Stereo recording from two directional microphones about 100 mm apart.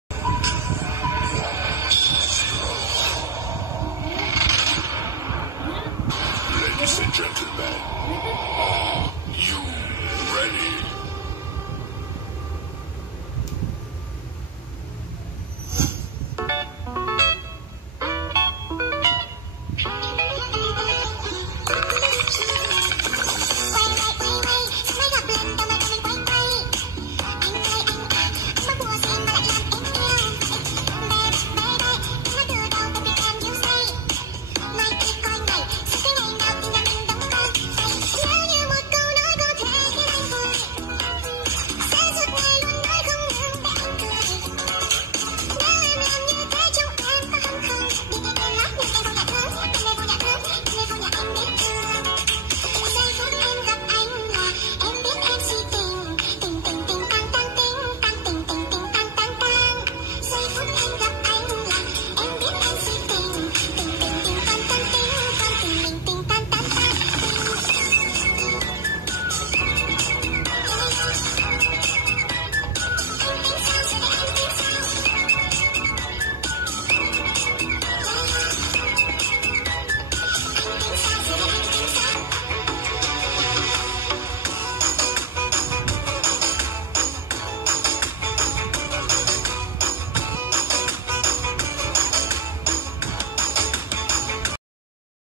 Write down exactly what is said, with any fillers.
Ladies and gentlemen, are you ready?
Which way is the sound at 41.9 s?
25° right (ahead or behind).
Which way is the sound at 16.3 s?
30° right (ahead or behind).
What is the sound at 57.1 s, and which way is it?
Music, 25° right (ahead or behind).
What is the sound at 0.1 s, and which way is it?
Music, 25° right (ahead or behind).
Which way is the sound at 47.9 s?
25° right (ahead or behind).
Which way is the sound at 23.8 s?
30° right (ahead or behind).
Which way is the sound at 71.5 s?
25° right (ahead or behind).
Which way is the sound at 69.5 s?
25° right (ahead or behind).